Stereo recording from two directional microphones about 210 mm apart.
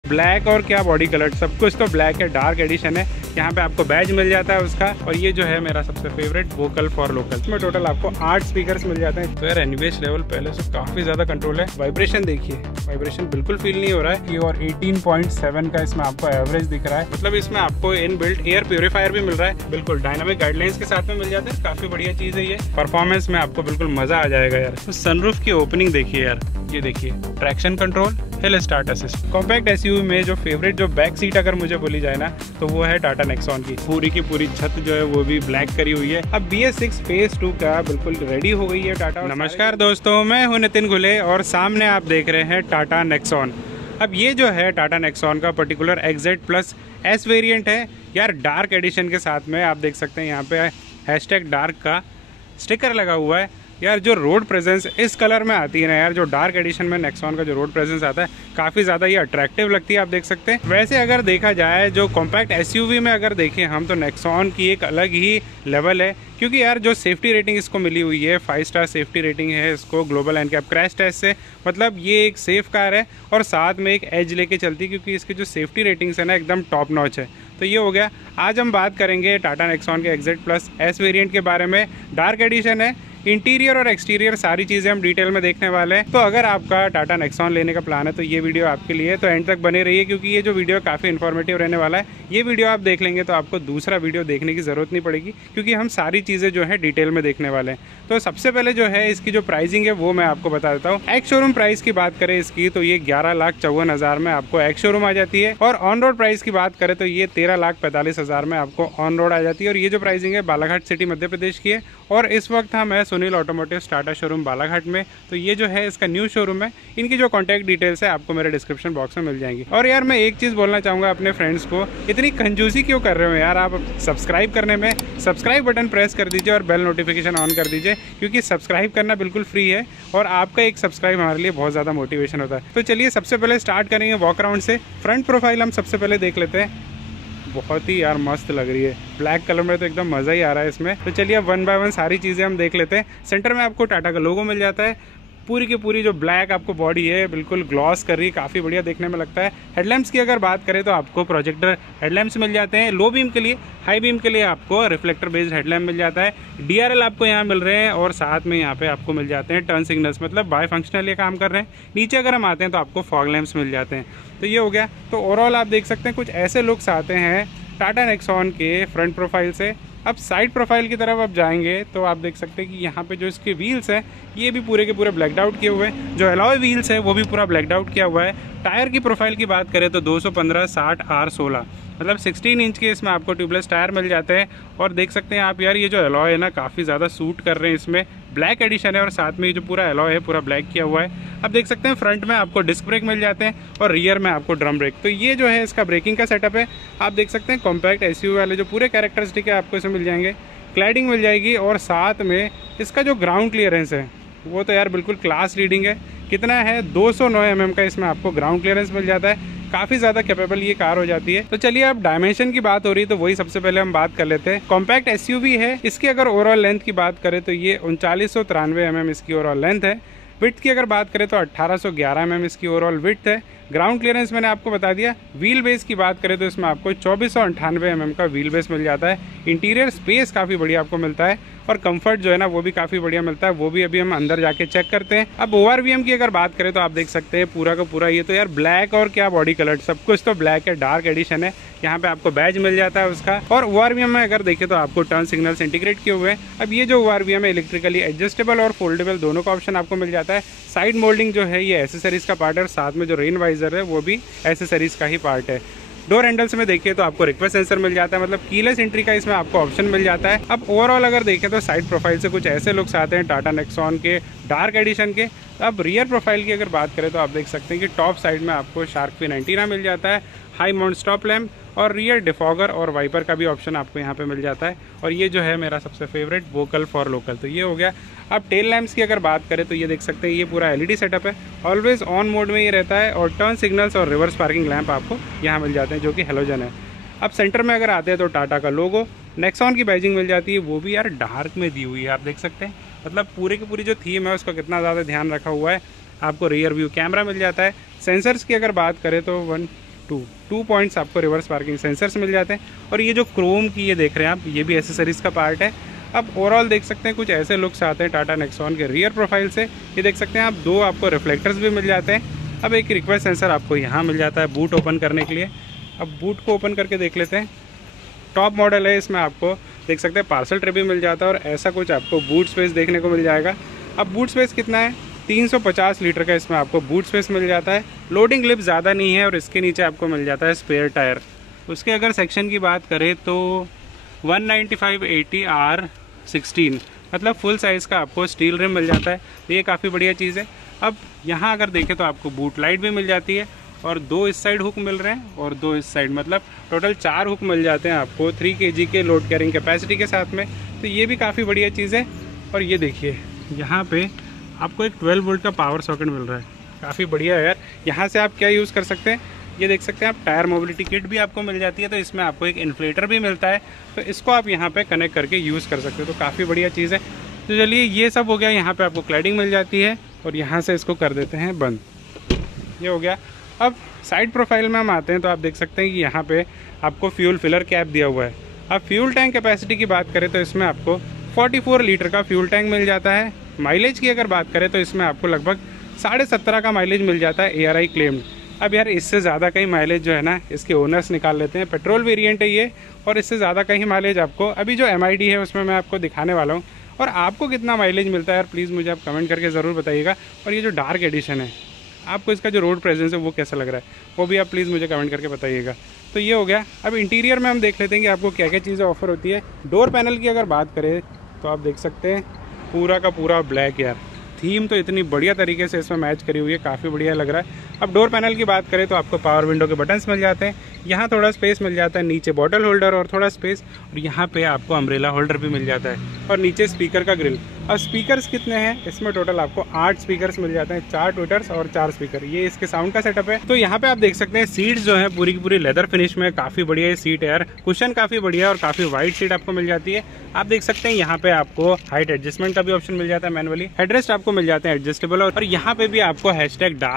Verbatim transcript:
Black और क्या body colour सब कुछ तो ब्लैक है, डार्क एडिशन है। यहाँ पे आपको बैज मिल जाता है उसका। और ये जो है मेरा सबसे फेवरेट वोकल फॉर लोकल, इसमें टोटल आपको आठ स्पीकर्स मिल जाते हैं। तो यार एनवीएच लेवल पहले से काफी ज्यादा कंट्रोल है। वाइब्रेशन देखिए, वाइब्रेशन बिल्कुल फील नहीं हो रहा है। और अठारह पॉइंट सात का इसमें आपको एवरेज दिख रहा है, मतलब इसमें आपको इन बिल्ट एयर प्यूरिफायर भी मिल रहा है। बिल्कुल डायनामिक गाइडलाइंस के साथ में मिल जाता है, काफी बढ़िया चीज है ये। परफॉर्मेंस में आपको बिल्कुल मजा आ जाएगा यार। तो सनरूफ की ओपनिंग देखिए यार, ये देखिए traction control, hill start assist. Compact SUV में जो फेवरेट जो बैक सीट अगर मुझे बोली जाए ना तो वो है टाटा नेक्सॉन की। पूरी की पूरी छत जो है वो भी ब्लैक करी हुई है। अब B S six phase two का बिल्कुल रेडी हो गई है टाटा। नमस्कार दोस्तों, मैं हूं नितिन घुले और सामने आप देख रहे हैं टाटा नेक्सॉन। अब ये जो है टाटा नेक्सॉन का particular x Z plus S variant है यार, डार्क एडिशन के साथ में। आप देख सकते हैं यहाँ पे हैशटैग डार्क का स्टिकर लगा हुआ है यार। जो रोड प्रेजेंस इस कलर में आती है ना यार, जो डार्क एडिशन में नेक्सॉन का जो रोड प्रेजेंस आता है काफ़ी ज़्यादा ये अट्रैक्टिव लगती है, आप देख सकते हैं। वैसे अगर देखा जाए जो कॉम्पैक्ट एसयूवी में अगर देखें हम तो नेक्सॉन की एक अलग ही लेवल है, क्योंकि यार जो सेफ्टी रेटिंग इसको मिली हुई है, फाइव स्टार सेफ्टी रेटिंग है इसको ग्लोबल एनकैप क्रैश टेस्ट से। मतलब ये एक सेफ कार है और साथ में एक एज लेके चलती है, क्योंकि इसकी जो सेफ्टी रेटिंग्स है ना एकदम टॉप नॉच है। तो ये हो गया। आज हम बात करेंगे टाटा नेक्सॉन के x Z plus S variant के बारे में। डार्क एडिशन है, इंटीरियर और एक्सटीरियर सारी चीज़ें हम डिटेल में देखने वाले हैं। तो अगर आपका टाटा नेक्सॉन लेने का प्लान है तो ये वीडियो आपके लिए, तो एंड तक बने रहिए, क्योंकि ये जो वीडियो काफ़ी इन्फॉर्मेटिव रहने वाला है। ये वीडियो आप देख लेंगे तो आपको दूसरा वीडियो देखने की ज़रूरत नहीं पड़ेगी, क्योंकि हम सारी चीज़ें जो है डिटेल में देखने वाले हैं। तो सबसे पहले जो है इसकी जो प्राइसिंग है वो मैं आपको बता देता हूँ। एक्स शोरूम प्राइस की बात करें इसकी तो ये ग्यारह लाख चौवन हज़ार में आपको एक्स शोरूम आ जाती है, और ऑन रोड प्राइस की बात करें तो ये तेरह लाख पैंतालीस हज़ार में आपको ऑन रोड आ जाती है। और ये जो प्राइसिंग है बालाघाट सिटी मध्य प्रदेश की है, और इस वक्त हम है सुनील ऑटोमोटिव टाटा शोरूम बालाघाट में। तो ये जो है इसका न्यू शोरूम है। इनकी जो कॉन्टैक्ट डिटेल्स है आपको मेरे डिस्क्रिप्शन बॉक्स में मिल जाएंगी। और यार मैं एक चीज़ बोलना चाहूँगा अपने फ्रेंड्स को, इतनी कंजूसी क्यों कर रहे हो यार आप सब्सक्राइब करने में। सब्सक्राइब बटन प्रेस कर दीजिए और बेल नोटिफिकेशन ऑन कर दीजिए, क्योंकि सब्सक्राइब करना बिल्कुल फ्री है और आपका एक सब्सक्राइब हमारे लिए बहुत ज़्यादा मोटिवेशन होता है। तो चलिए सबसे पहले स्टार्ट करेंगे वॉक अराउंड से। फ्रंट प्रोफाइल हम सबसे पहले देख लेते हैं। बहुत ही यार मस्त लग रही है, ब्लैक कलर में तो एकदम मज़ा ही आ रहा है इसमें। तो चलिए अब वन बाय वन सारी चीज़ें हम देख लेते हैं। सेंटर में आपको टाटा का लोगो मिल जाता है। पूरी की पूरी जो ब्लैक आपको बॉडी है बिल्कुल ग्लॉस कर रही है, काफ़ी बढ़िया देखने में लगता है। हेडलैम्प्स की अगर बात करें तो आपको प्रोजेक्टर हेडलैम्प्स मिल जाते हैं। लो बीम के लिए, हाई बीम के लिए आपको रिफ्लेक्टर बेस्ड हेडलैम्प मिल जाता है। डीआरएल आपको यहाँ मिल रहे हैं, और साथ में यहाँ पे आपको मिल जाते हैं टर्न सिग्नल्स, मतलब बाय फंक्शनल ये काम कर रहे हैं। नीचे अगर हम आते हैं तो आपको फॉग लैम्प्स मिल जाते हैं। तो ये हो गया। तो ओवरऑल आप देख सकते हैं कुछ ऐसे लुक्स आते हैं टाटा नेक्सॉन के फ्रंट प्रोफाइल से। अब साइड प्रोफाइल की तरफ आप जाएंगे तो आप देख सकते हैं कि यहाँ पे जो इसके व्हील्स हैं ये भी पूरे के पूरे ब्लैकड आउट किए हुए हैं। जो अलॉय व्हील्स है वो भी पूरा ब्लैकड आउट किया हुआ है। टायर की प्रोफाइल की बात करें तो दो सौ पंद्रह साठ आर सोलह, मतलब सोलह इंच के इसमें आपको ट्यूबलेस टायर मिल जाते हैं। और देख सकते हैं आप यार ये जो अलॉय है ना काफ़ी ज़्यादा सूट कर रहे हैं इसमें। ब्लैक एडिशन है और साथ में ये जो पूरा अलॉय है पूरा ब्लैक किया हुआ है। अब देख सकते हैं फ्रंट में आपको डिस्क ब्रेक मिल जाते हैं और रियर में आपको ड्रम ब्रेक। तो ये जो है इसका ब्रेकिंग का सेटअप है। आप देख सकते हैं कॉम्पैक्ट एसयूवी वाले जो पूरे कैरेक्टरिस्टिक है आपको इसमें मिल जाएंगे। क्लैडिंग मिल जाएगी, और साथ में इसका जो ग्राउंड क्लियरेंस है वो तो यार बिल्कुल क्लास रीडिंग है। कितना है, दो सौ नौ एम एम का इसमें आपको ग्राउंड क्लियरेंस मिल जाता है। काफ़ी ज़्यादा कैपेबल ये कार हो जाती है। तो चलिए अब डायमेंशन की बात हो रही है तो वही सबसे पहले हम बात कर लेते हैं। कॉम्पैक्ट एसयूवी है, इसकी अगर ओवरऑल लेंथ की बात करें तो ये उनचालीस सौ तिरानवे एम एम इसकी ओवरऑल लेंथ है। विड्थ की अगर बात करें तो अट्ठारह सौ ग्यारह एम एम इसकी ओवरऑल विड्थ है। ग्राउंड क्लियरेंस मैंने आपको बता दिया। व्हील बेस की बात करें तो इसमें आपको चौबीस सौ अंठानवे एम एम का व्हील बेस मिल जाता है। इंटीरियर स्पेस काफ़ी बढ़िया आपको मिलता है, और कंफर्ट जो है ना वो भी काफ़ी बढ़िया मिलता है। वो भी अभी हम अंदर जाके चेक करते हैं। अब ओआरवीएम की अगर बात करें तो आप देख सकते हैं पूरा का पूरा ये तो यार ब्लैक और क्या बॉडी कलर सब कुछ तो ब्लैक है, डार्क एडिशन है। यहाँ पे आपको बैज मिल जाता है उसका। और ओ आर वी एम में अगर देखें तो आपको टर्न सिग्नल्स इंटीग्रेट किए हुए हैं। अब ये जो ओ आर वी एम है इलेक्ट्रिकली एडजस्टेबल और फोल्डेबल दोनों का ऑप्शन आपको मिल जाता है। साइड मोल्डिंग जो है ये एसेसरीज का पार्ट है और साथ में जो रेन वाइजर है वो भी एसेसरीज का ही पार्ट है। डोर हैंडल्स में देखिए तो आपको रिक्वेस्ट सेंसर मिल जाता है, मतलब कीलेस एंट्री का इसमें आपको ऑप्शन मिल जाता है। अब ओवरऑल अगर देखें तो साइड प्रोफाइल से कुछ ऐसे लुक्स आते हैं टाटा नेक्सॉन के डार्क एडिशन के। अब रियर प्रोफाइल की अगर बात करें तो आप देख सकते हैं कि टॉप साइड में आपको शार्क फिन एंटीना मिल जाता है, हाई माउंट स्टॉप लैम्प और रियर डिफॉगर और वाइपर का भी ऑप्शन आपको यहाँ पे मिल जाता है। और ये जो है मेरा सबसे फेवरेट वोकल फॉर लोकल, तो ये हो गया। अब टेल लैम्प्स की अगर बात करें तो ये देख सकते हैं ये पूरा एलईडी सेटअप है, ऑलवेज ऑन मोड में ये रहता है और टर्न सिग्नल्स और रिवर्स पार्किंग लैंप आपको यहाँ मिल जाते हैं जो कि हेलोजन है। अब सेंटर में अगर आते हैं तो टाटा का लोगो, नेक्सॉन की बैजिंग मिल जाती है, वो भी यार डार्क में दी हुई है, आप देख सकते हैं। मतलब पूरी की पूरी जो थीम है उसका कितना ज़्यादा ध्यान रखा हुआ है। आपको रियर व्यू कैमरा मिल जाता है। सेंसर्स की अगर बात करें तो वन टू टू पॉइंट्स आपको रिवर्स पार्किंग सेंसर्स मिल जाते हैं। और ये जो क्रोम की ये देख रहे हैं आप, ये भी एसेसरीज का पार्ट है। अब ओवरऑल देख सकते हैं कुछ ऐसे लुक्स आते हैं टाटा नेक्सॉन के रियर प्रोफाइल से। ये देख सकते हैं आप, दो आपको रिफ्लेक्टर्स भी मिल जाते हैं। अब एक रिक्वेस्ट सेंसर आपको यहाँ मिल जाता है बूट ओपन करने के लिए। अब बूट को ओपन करके देख लेते हैं। टॉप मॉडल है, इसमें आपको देख सकते हैं पार्सल ट्रे भी मिल जाता है और ऐसा कुछ आपको बूट स्पेस देखने को मिल जाएगा। अब बूट स्पेस कितना है, तीन सौ पचास लीटर का इसमें आपको बूट स्पेस मिल जाता है। लोडिंग लिप ज़्यादा नहीं है और इसके नीचे आपको मिल जाता है स्पेयर टायर। उसके अगर सेक्शन की बात करें तो one ninety five eighty are sixteen, मतलब फुल साइज़ का आपको स्टील रिम मिल जाता है, तो ये काफ़ी बढ़िया चीज़ है। अब यहाँ अगर देखें तो आपको बूट लाइट भी मिल जाती है और दो इस साइड हुक मिल रहे हैं और दो इस साइड, मतलब टोटल चार हुक मिल जाते हैं आपको थ्री के जी के लोड कैरिंग कैपेसिटी के साथ में, तो ये भी काफ़ी बढ़िया चीज़ है। और ये देखिए यहाँ पे आपको एक ट्वेल्व वोल्ट का पावर सॉकेट मिल रहा है, काफ़ी बढ़िया है यार। यहाँ से आप क्या यूज़ कर सकते हैं, ये देख सकते हैं आप, टायर मोबिलिटी किट भी आपको मिल जाती है, तो इसमें आपको एक इन्फ्लेटर भी मिलता है, तो इसको आप यहाँ पे कनेक्ट करके यूज़ कर सकते हो, तो काफ़ी बढ़िया चीज़ है। तो चलिए ये सब हो गया। यहाँ पे आपको क्लैडिंग मिल जाती है और यहाँ से इसको कर देते हैं बंद, ये हो गया। अब साइड प्रोफाइल में हम आते हैं तो आप देख सकते हैं कि यहाँ पे आपको फ्यूल फिलर कैप दिया हुआ है। अब फ्यूल टैंक कैपेसिटी की बात करें तो इसमें आपको चौवालीस लीटर का फ्यूल टैंक मिल जाता है। माइलेज की अगर बात करें तो इसमें आपको लगभग साढ़े सत्रह का माइलेज मिल जाता है ए आर आई क्लेम्ड। अब यार इससे ज़्यादा कहीं माइलेज जो है ना इसके ओनर्स निकाल लेते हैं, पेट्रोल वेरिएंट है ये, और इससे ज़्यादा कहीं माइलेज आपको अभी जो एम आई डी है उसमें मैं आपको दिखाने वाला हूँ। और आपको कितना माइलेज मिलता है यार प्लीज़ मुझे आप कमेंट करके ज़रूर बताइएगा। और ये जो डार्क एडिशन है आपको इसका जो रोड प्रेजेंस है वो कैसा लग रहा है वो भी आप प्लीज़ मुझे कमेंट करके बताइएगा। तो ये हो गया। अब इंटीरियर में हम देख लेते हैं कि आपको क्या क्या चीज़ें ऑफर होती है। डोर पैनल की अगर बात करें तो आप देख सकते हैं पूरा का पूरा ब्लैक, यार थीम तो इतनी बढ़िया तरीके से इसमें मैच करी हुई है, काफ़ी बढ़िया लग रहा है। अब डोर पैनल की बात करें तो आपको पावर विंडो के बटन्स मिल जाते हैं, यहाँ थोड़ा स्पेस मिल जाता है, नीचे बॉटल होल्डर और थोड़ा स्पेस, और यहाँ पे आपको अम्ब्रेला होल्डर भी मिल जाता है, और नीचे स्पीकर का ग्रिल। अब स्पीकर्स कितने हैं, इसमें टोटल आपको आठ स्पीकर्स मिल जाते हैं, चार ट्विटर्स और चार स्पीकर, ये इसके साउंड का सेटअप है। तो यहाँ पे आप देख सकते हैं सीट्स जो है पूरी की पूरी लेदर फिनिश में, काफ़ी बढ़िया ये सीट है यार, कुशन काफ़ी बढ़िया और काफ़ी वाइड सीट आपको मिल जाती है। आप देख सकते हैं यहाँ पे आपको हाइट एडजस्टमेंट का भी ऑप्शन मिल जाता है मैनुअली, हेडरेस्ट आपको मिल जाते हैं एडजस्टेबल, और यहाँ पे भी आपको हैशटैग डार्क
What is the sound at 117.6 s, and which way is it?
Speech, 10° left (ahead or behind).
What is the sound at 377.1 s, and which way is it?
Speech, 5° left (ahead or behind).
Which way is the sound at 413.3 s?
10° left (ahead or behind).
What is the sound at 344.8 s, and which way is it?
Speech, 20° left (ahead or behind).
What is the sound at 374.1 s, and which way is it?
Speech, 5° left (ahead or behind).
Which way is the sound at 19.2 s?
Centre (ahead or behind).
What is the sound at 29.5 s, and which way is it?
Speech, centre (ahead or behind).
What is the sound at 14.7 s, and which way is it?
Speech, centre (ahead or behind).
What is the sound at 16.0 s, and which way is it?
Speech, centre (ahead or behind).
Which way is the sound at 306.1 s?
Centre (ahead or behind).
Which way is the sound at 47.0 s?
5° left (ahead or behind).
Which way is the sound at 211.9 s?
5° left (ahead or behind).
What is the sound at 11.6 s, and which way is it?
Speech, 5° left (ahead or behind).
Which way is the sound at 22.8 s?
10° left (ahead or behind).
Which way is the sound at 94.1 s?
10° left (ahead or behind).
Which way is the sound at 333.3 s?
30° left (ahead or behind).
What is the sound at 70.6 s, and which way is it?
Speech, 10° left (ahead or behind).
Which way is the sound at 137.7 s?
10° left (ahead or behind).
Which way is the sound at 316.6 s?
Centre (ahead or behind).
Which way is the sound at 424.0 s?
10° left (ahead or behind).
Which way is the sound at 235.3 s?
10° left (ahead or behind).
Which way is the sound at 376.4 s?
10° left (ahead or behind).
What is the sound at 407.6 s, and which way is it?
Speech, 20° left (ahead or behind).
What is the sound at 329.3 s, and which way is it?
Speech, centre (ahead or behind).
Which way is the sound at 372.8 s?
5° right (ahead or behind).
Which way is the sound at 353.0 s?
Centre (ahead or behind).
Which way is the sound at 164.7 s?
10° left (ahead or behind).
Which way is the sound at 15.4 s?
15° left (ahead or behind).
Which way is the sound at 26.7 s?
Centre (ahead or behind).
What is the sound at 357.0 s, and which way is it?
Speech, 5° right (ahead or behind).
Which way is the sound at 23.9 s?
5° left (ahead or behind).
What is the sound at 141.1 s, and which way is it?
Speech, centre (ahead or behind).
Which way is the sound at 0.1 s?
15° left (ahead or behind).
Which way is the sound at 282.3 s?
5° left (ahead or behind).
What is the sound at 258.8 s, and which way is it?
Speech, 5° left (ahead or behind).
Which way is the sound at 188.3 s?
10° left (ahead or behind).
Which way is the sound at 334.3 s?
5° left (ahead or behind).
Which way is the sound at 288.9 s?
Centre (ahead or behind).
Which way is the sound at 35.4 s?
Centre (ahead or behind).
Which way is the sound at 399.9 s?
10° left (ahead or behind).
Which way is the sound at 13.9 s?
15° left (ahead or behind).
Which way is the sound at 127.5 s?
Centre (ahead or behind).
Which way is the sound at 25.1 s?
15° left (ahead or behind).